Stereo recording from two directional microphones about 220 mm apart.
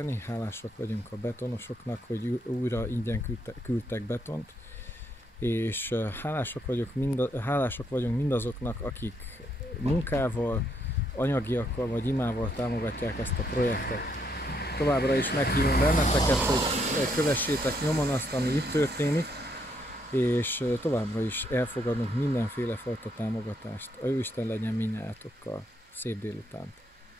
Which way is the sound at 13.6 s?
40° left (ahead or behind).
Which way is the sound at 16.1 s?
15° left (ahead or behind).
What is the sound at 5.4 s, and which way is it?
Speech, 10° left (ahead or behind).